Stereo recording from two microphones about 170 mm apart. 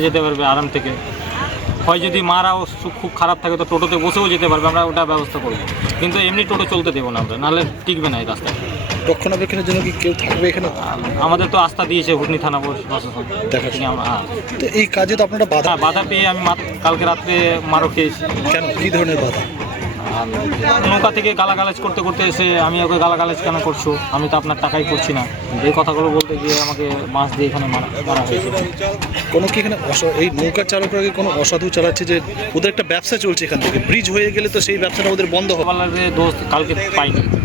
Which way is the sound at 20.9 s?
35° left (ahead or behind).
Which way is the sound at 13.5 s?
70° left (ahead or behind).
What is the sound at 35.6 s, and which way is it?
Speech, 30° left (ahead or behind).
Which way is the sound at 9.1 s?
70° left (ahead or behind).